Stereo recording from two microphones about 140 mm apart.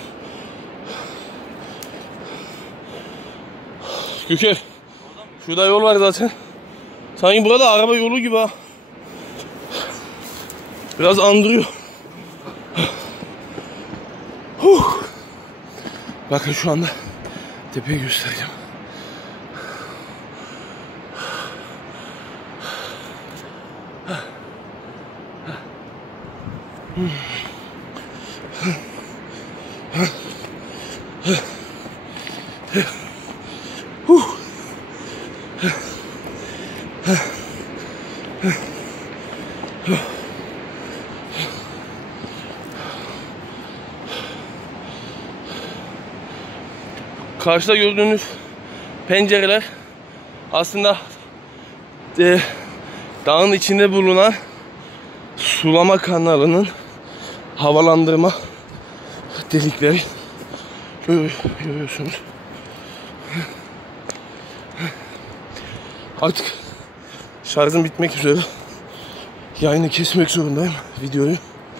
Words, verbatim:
Göker. Şurada yol var zaten. Sanki burada araba yolu gibi ha. Biraz andırıyor. Huh. Bakın şu anda tepeyi göstereceğim. Huh. Karşıda gördüğünüz pencereler aslında e, dağın içinde bulunan sulama kanalının havalandırma delikleri. Görüyorsunuz. Artık şarjım bitmek üzere. Yayını kesmek zorundayım videoyu.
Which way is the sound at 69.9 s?
35° left (ahead or behind).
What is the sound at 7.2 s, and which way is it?
A man's voice, 55° left (ahead or behind).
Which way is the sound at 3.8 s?
50° left (ahead or behind).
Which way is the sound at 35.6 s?
60° left (ahead or behind).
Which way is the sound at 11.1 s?
60° left (ahead or behind).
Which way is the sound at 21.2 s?
15° left (ahead or behind).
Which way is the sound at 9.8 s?
45° left (ahead or behind).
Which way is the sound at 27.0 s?
25° left (ahead or behind).